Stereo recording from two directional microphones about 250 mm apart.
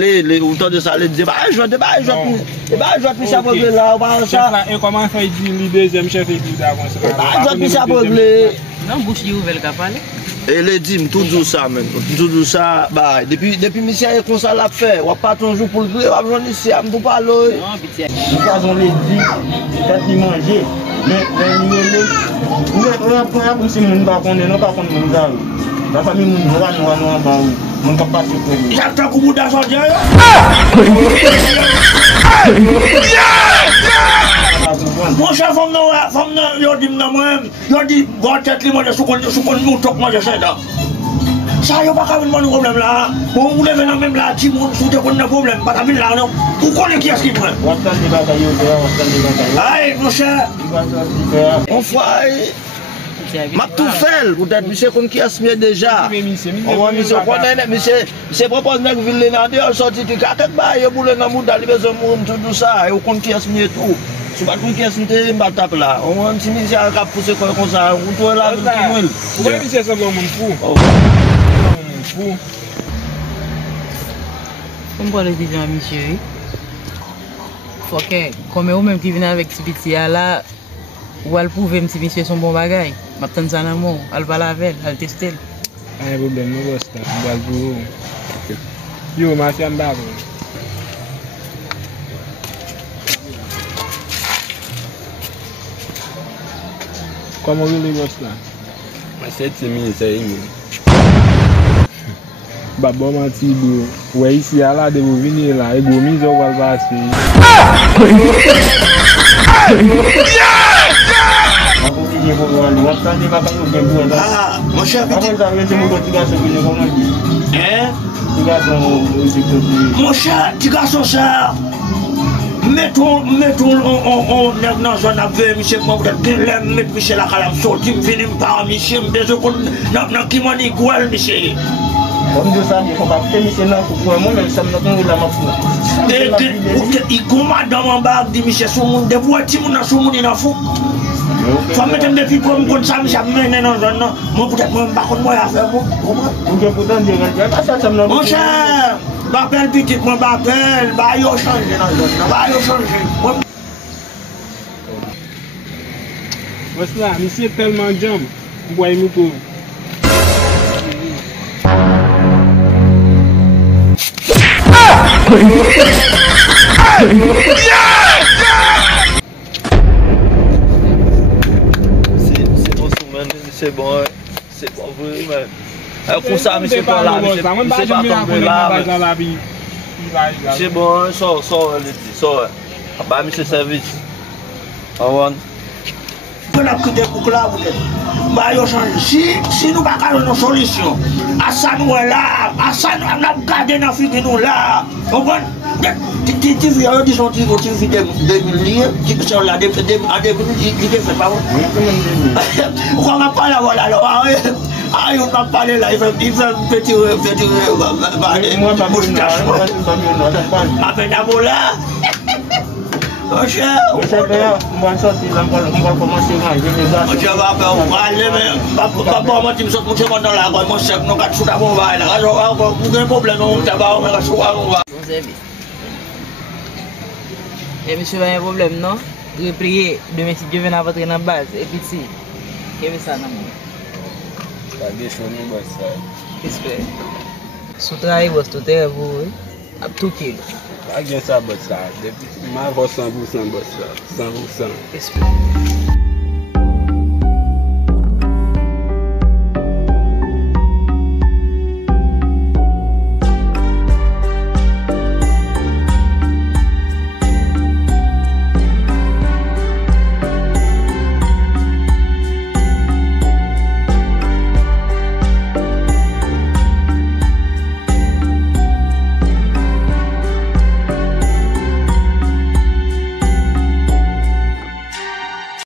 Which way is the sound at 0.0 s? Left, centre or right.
Left.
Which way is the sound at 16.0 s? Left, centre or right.
Left.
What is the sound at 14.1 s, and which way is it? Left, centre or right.
A man's voice, left.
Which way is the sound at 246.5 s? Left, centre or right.
Centre.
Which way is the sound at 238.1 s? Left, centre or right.
Centre.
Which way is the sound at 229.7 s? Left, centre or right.
Centre.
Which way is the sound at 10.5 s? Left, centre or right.
Left.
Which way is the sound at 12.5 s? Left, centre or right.
Left.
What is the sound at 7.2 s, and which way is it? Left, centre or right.
A man's voice, left.